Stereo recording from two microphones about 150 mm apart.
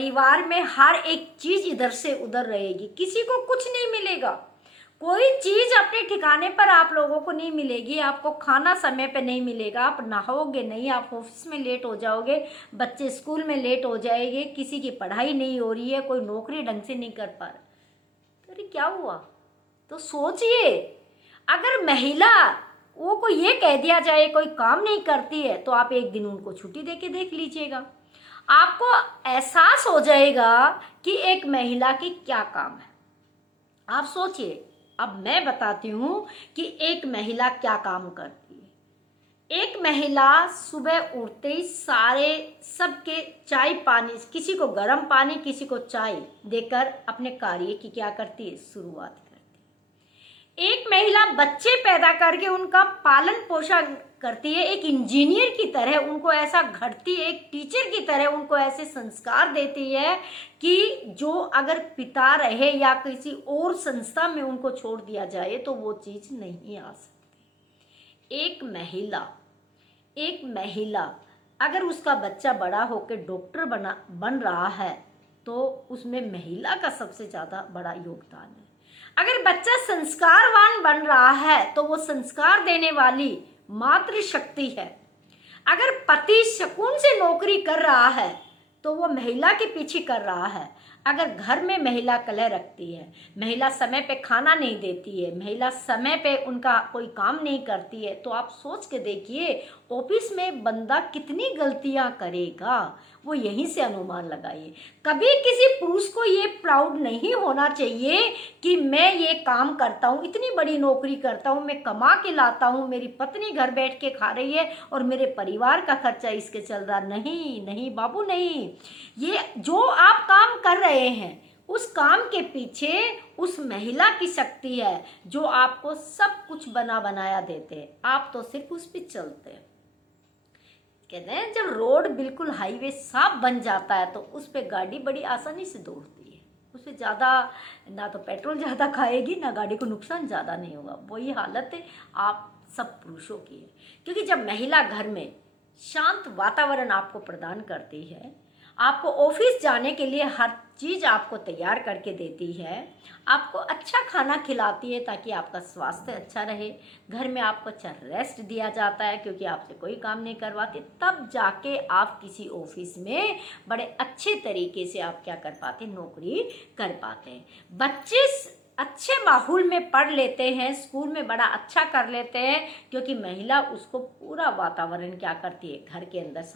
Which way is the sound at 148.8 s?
5° left (ahead or behind).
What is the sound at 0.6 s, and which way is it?
A woman's voice, centre (ahead or behind).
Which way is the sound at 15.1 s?
35° left (ahead or behind).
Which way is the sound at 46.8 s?
35° left (ahead or behind).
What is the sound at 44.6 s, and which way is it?
A woman's voice, 30° left (ahead or behind).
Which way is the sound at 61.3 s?
5° left (ahead or behind).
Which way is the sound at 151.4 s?
35° left (ahead or behind).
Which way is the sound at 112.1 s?
35° left (ahead or behind).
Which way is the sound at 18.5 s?
40° left (ahead or behind).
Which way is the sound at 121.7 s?
5° left (ahead or behind).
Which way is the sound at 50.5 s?
40° left (ahead or behind).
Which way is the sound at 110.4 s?
35° left (ahead or behind).